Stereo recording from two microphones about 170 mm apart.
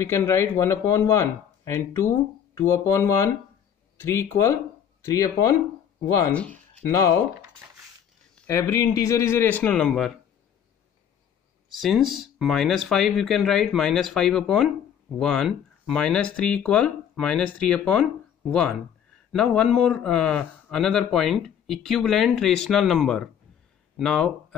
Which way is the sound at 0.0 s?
15° left (ahead or behind).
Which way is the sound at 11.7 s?
Centre (ahead or behind).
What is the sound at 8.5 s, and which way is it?
Speech, 15° left (ahead or behind).